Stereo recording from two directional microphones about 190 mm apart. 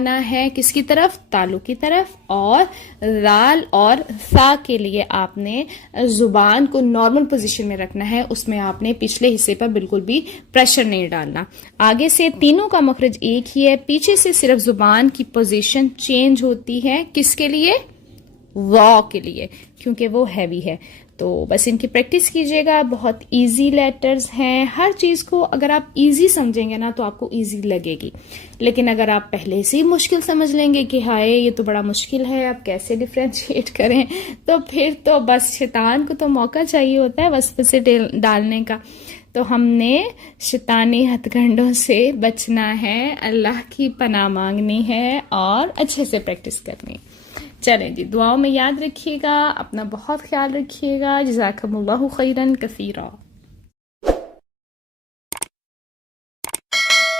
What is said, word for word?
आना है किसकी तरफ, तालु की तरफ, और राल और सा के लिए आपने जुबान को नॉर्मल पोजीशन में रखना है, उसमें आपने पिछले हिस्से पर बिल्कुल भी प्रेशर नहीं डालना। आगे से तीनों का मखरज एक ही है, पीछे से सिर्फ जुबान की पोजीशन चेंज होती है, किसके लिए, वॉ के लिए, क्योंकि वो हैवी है। तो बस इनकी प्रैक्टिस कीजिएगा, बहुत इजी लेटर्स हैं। हर चीज को अगर आप इजी समझेंगे ना तो आपको इजी लगेगी, लेकिन अगर आप पहले से ही मुश्किल समझ लेंगे कि हाय ये तो बड़ा मुश्किल है, अब कैसे डिफ्रेंशिएट करें, तो फिर तो बस शैतान को तो मौका चाहिए होता है वसवसे डालने का। तो हमने शैतानी हथकंडों से बचना है, अल्लाह की पनाह मांगनी है और अच्छे से प्रैक्टिस करनी। चलें जी, दुआओं में याद रखिएगा, अपना बहुत ख्याल रखिएगा। जज़ाकमुल्लाहु खैरन कसीरा।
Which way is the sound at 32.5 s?
45° left (ahead or behind).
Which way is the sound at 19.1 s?
45° left (ahead or behind).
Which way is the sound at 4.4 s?
30° left (ahead or behind).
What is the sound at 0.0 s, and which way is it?
A woman's voice, 50° left (ahead or behind).